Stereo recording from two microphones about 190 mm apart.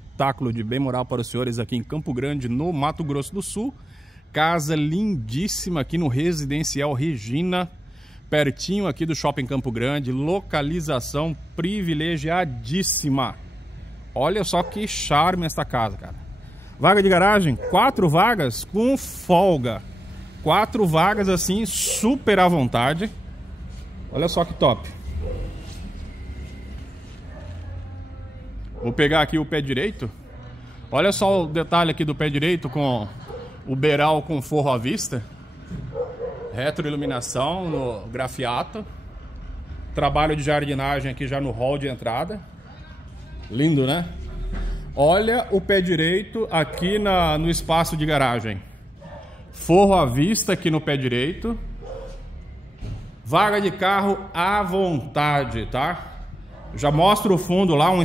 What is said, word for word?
espetáculo de bem moral para os senhores aqui em Campo Grande, no Mato Grosso do Sul. Casa lindíssima aqui no Residencial Regina, pertinho aqui do Shopping Campo Grande, localização privilegiadíssima. Olha só que charme esta casa, cara. Vaga de garagem, quatro vagas com folga. Quatro vagas assim, super à vontade. Olha só que top. Vou pegar aqui o pé direito. Olha só o detalhe aqui do pé direito com o beiral com forro à vista. Retroiluminação no grafiato. Trabalho de jardinagem aqui já no hall de entrada. Lindo, né? Olha o pé direito aqui na, no espaço de garagem. Forro à vista aqui no pé direito. Vaga de carro à vontade, tá? Já mostro o fundo lá, um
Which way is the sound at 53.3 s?
Centre (ahead or behind).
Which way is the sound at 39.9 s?
5° right (ahead or behind).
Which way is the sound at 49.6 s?
5° left (ahead or behind).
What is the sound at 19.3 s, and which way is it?
Speech, centre (ahead or behind).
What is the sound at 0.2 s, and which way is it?
A man's voice, 10° right (ahead or behind).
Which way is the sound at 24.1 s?
20° right (ahead or behind).